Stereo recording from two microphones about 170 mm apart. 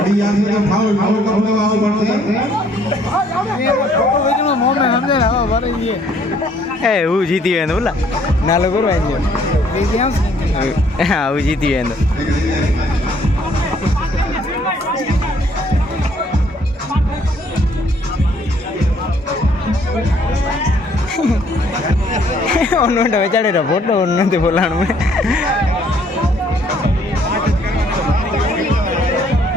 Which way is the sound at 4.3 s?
40° left (ahead or behind).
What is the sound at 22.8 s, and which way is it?
Speech, 15° left (ahead or behind).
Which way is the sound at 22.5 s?
5° left (ahead or behind).